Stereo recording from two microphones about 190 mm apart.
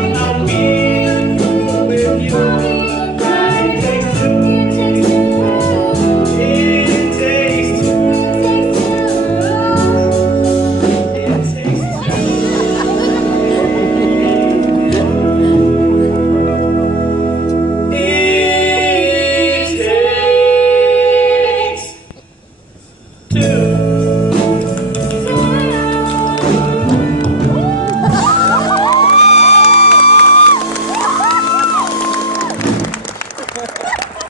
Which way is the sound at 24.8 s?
5° left (ahead or behind).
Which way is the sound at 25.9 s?
25° left (ahead or behind).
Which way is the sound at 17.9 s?
10° left (ahead or behind).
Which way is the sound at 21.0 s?
10° left (ahead or behind).